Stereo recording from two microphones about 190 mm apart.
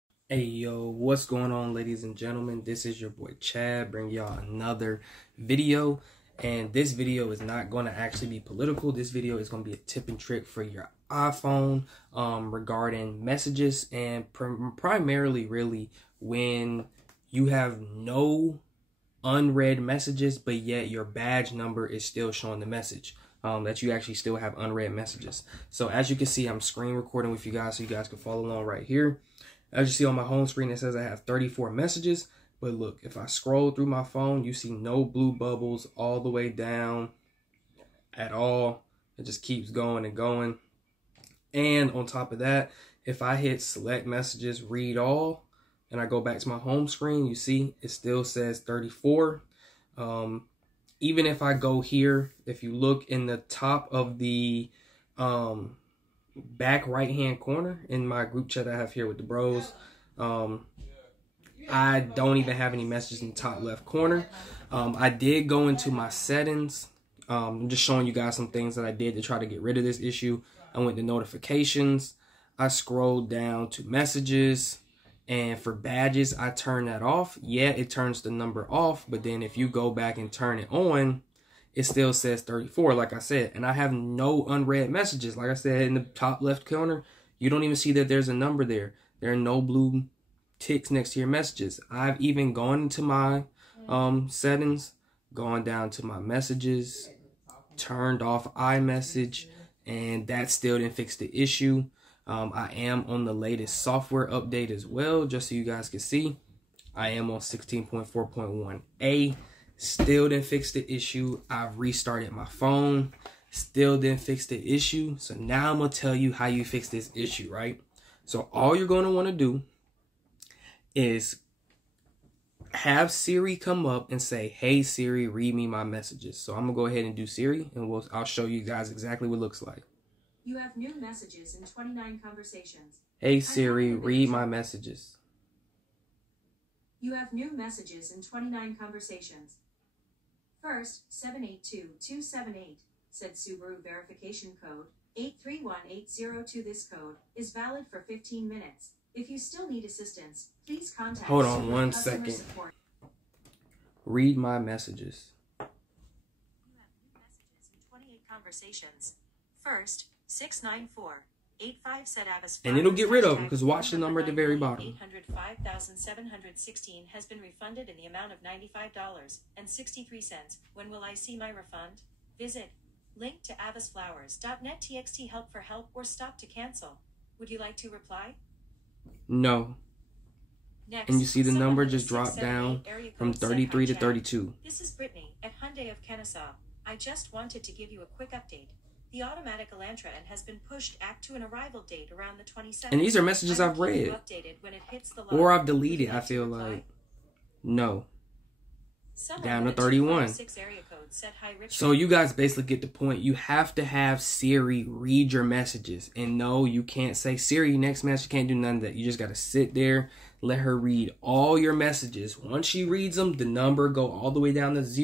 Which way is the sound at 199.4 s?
Centre (ahead or behind).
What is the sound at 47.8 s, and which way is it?
Speech, centre (ahead or behind).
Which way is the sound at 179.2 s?
Centre (ahead or behind).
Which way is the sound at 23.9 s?
5° right (ahead or behind).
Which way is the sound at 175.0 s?
10° left (ahead or behind).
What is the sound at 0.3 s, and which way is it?
Speech, 5° right (ahead or behind).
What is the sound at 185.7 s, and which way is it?
Speech, 20° right (ahead or behind).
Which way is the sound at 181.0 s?
5° left (ahead or behind).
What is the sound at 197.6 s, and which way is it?
Speech, centre (ahead or behind).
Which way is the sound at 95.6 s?
Centre (ahead or behind).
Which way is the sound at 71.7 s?
Centre (ahead or behind).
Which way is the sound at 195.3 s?
5° left (ahead or behind).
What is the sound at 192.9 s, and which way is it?
Speech, centre (ahead or behind).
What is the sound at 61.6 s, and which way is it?
Speech, 5° left (ahead or behind).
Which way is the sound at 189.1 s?
20° right (ahead or behind).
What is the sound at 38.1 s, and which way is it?
Speech, centre (ahead or behind).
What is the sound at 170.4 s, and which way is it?
Speech, 25° right (ahead or behind).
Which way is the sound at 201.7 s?
Centre (ahead or behind).